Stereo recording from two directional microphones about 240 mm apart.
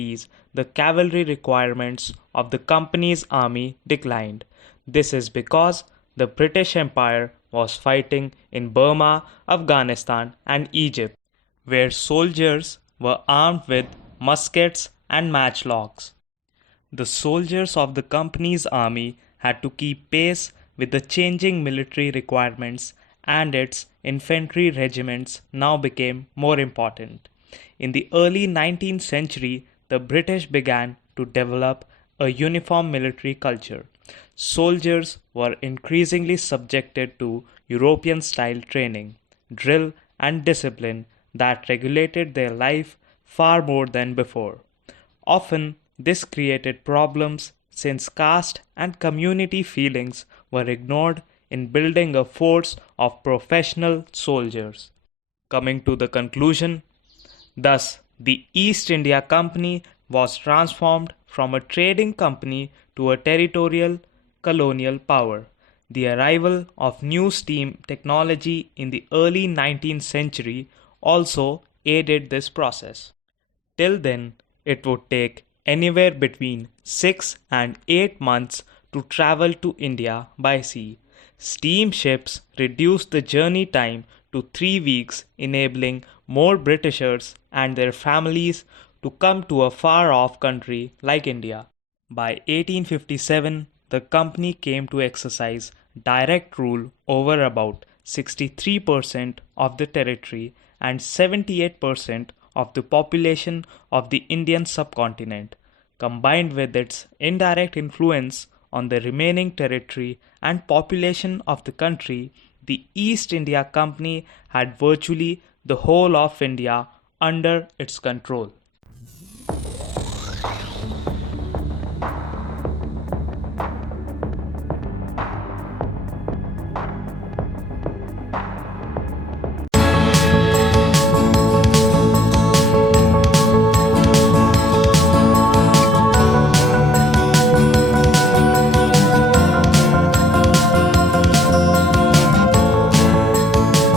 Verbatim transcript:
the cavalry requirements of the company's army declined. This is because the British Empire was fighting in Burma, Afghanistan, and Egypt, where soldiers were armed with muskets and matchlocks. The soldiers of the company's army had to keep pace with the changing military requirements, and its infantry regiments now became more important. In the early nineteenth century, the British began to develop a uniform military culture. Soldiers were increasingly subjected to European-style training, drill, and discipline that regulated their life far more than before. Often, this created problems since caste and community feelings were ignored in building a force of professional soldiers. Coming to the conclusion, thus, the East India Company was transformed from a trading company to a territorial colonial power. The arrival of new steam technology in the early nineteenth century also aided this process. Till then, it would take anywhere between six and eight months to travel to India by sea. Steamships reduced the journey time to three weeks, enabling more Britishers and their families to come to a far-off country like India. By eighteen fifty-seven, the company came to exercise direct rule over about sixty-three percent of the territory and seventy-eight percent of the population of the Indian subcontinent. Combined with its indirect influence on the remaining territory and population of the country, the East India Company had virtually the whole of India under its control.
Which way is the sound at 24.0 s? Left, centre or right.
Left.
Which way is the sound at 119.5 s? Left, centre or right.
Centre.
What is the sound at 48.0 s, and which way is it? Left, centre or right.
Speech, left.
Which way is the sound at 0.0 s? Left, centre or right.
Left.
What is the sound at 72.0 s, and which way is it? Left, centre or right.
Speech, left.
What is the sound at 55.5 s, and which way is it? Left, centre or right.
Speech, left.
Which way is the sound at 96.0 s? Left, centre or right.
Left.